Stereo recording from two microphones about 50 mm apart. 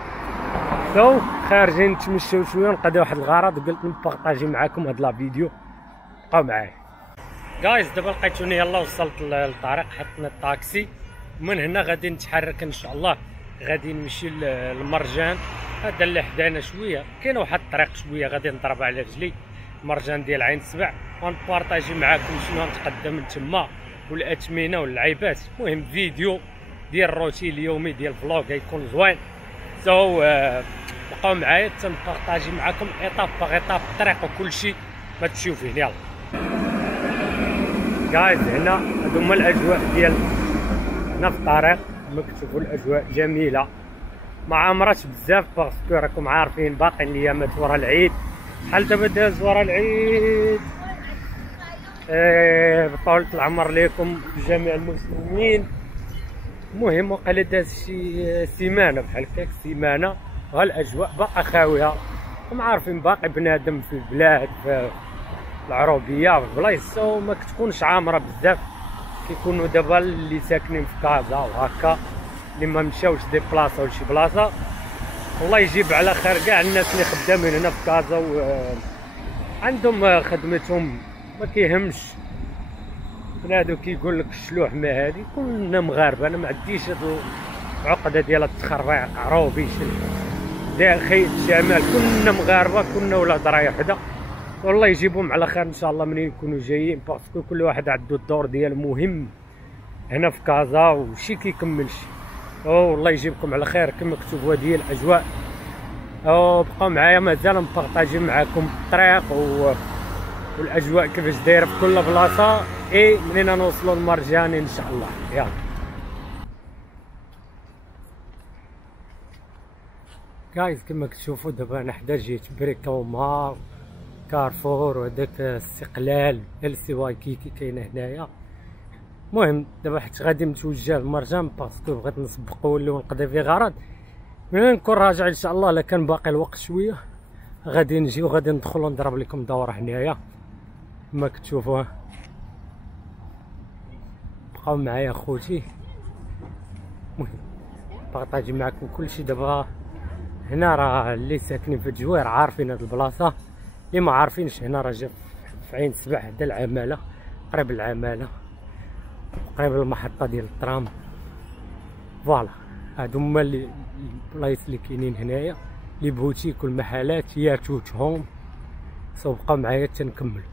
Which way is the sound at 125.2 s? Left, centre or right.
Left.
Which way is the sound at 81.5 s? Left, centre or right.
Left.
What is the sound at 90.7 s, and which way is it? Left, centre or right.
Speech, left.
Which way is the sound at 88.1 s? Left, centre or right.
Left.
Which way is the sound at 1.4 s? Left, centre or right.
Left.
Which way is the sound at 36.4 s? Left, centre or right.
Right.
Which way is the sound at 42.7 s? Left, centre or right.
Left.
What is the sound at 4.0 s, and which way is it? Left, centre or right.
Speech, left.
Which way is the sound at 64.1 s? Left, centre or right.
Left.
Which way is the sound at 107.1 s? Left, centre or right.
Left.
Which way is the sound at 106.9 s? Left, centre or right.
Left.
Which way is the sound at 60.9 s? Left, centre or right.
Left.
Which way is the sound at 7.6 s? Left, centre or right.
Centre.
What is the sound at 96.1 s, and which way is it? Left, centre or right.
Speech, left.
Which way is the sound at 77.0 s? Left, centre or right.
Centre.